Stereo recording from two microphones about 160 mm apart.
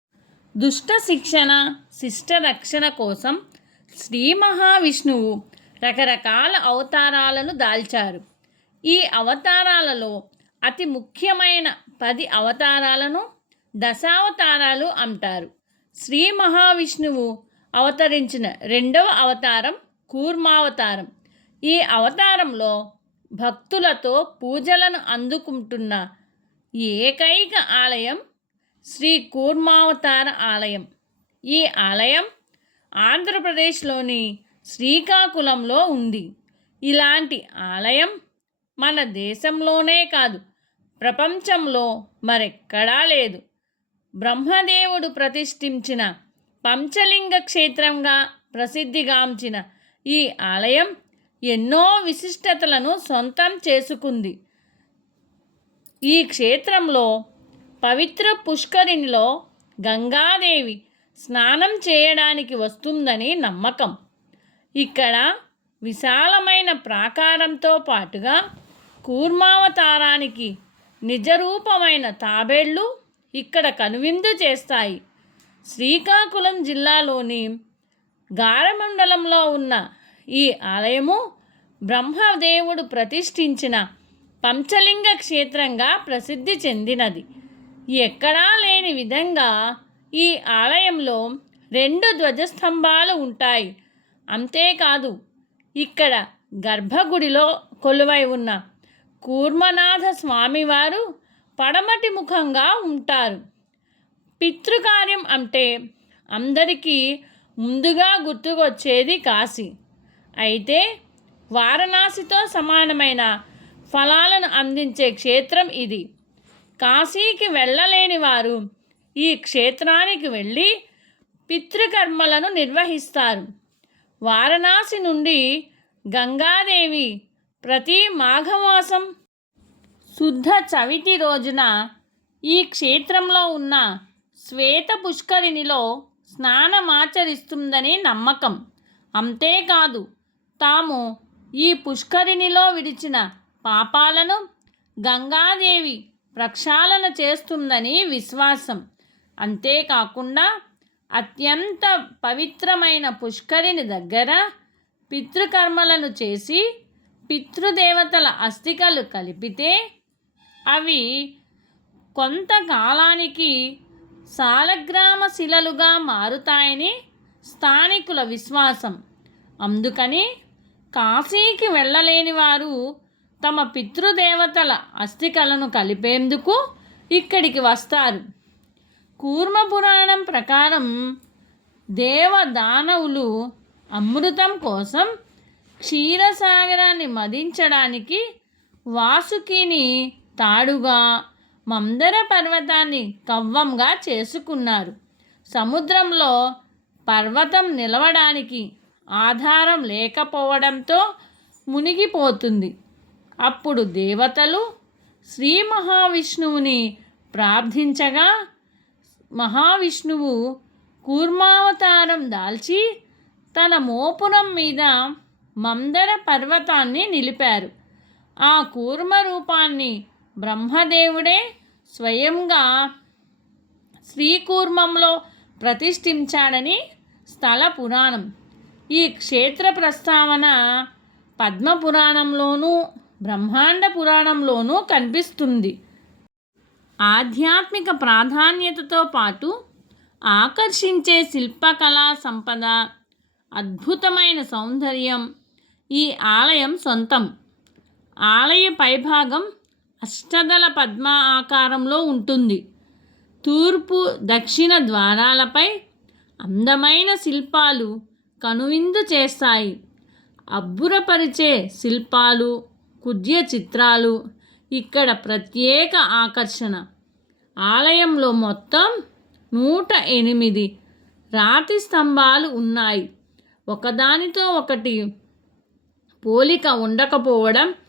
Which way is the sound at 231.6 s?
25° left (ahead or behind).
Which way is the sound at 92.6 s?
45° left (ahead or behind).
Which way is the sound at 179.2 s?
20° left (ahead or behind).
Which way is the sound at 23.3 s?
50° left (ahead or behind).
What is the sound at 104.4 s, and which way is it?
A woman's voice, 45° left (ahead or behind).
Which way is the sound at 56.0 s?
55° left (ahead or behind).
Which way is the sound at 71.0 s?
50° left (ahead or behind).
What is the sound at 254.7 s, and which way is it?
A woman's voice, 30° left (ahead or behind).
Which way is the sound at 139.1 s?
25° left (ahead or behind).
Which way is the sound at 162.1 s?
25° left (ahead or behind).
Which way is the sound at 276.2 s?
30° left (ahead or behind).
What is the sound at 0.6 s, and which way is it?
A woman's voice, 35° left (ahead or behind).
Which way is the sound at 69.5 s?
50° left (ahead or behind).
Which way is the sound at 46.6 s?
50° left (ahead or behind).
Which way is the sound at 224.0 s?
25° left (ahead or behind).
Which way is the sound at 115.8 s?
50° left (ahead or behind).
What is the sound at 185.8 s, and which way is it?
Speech, 25° left (ahead or behind).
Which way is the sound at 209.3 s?
25° left (ahead or behind).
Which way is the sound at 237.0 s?
25° left (ahead or behind).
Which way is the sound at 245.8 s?
30° left (ahead or behind).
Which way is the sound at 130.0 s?
20° left (ahead or behind).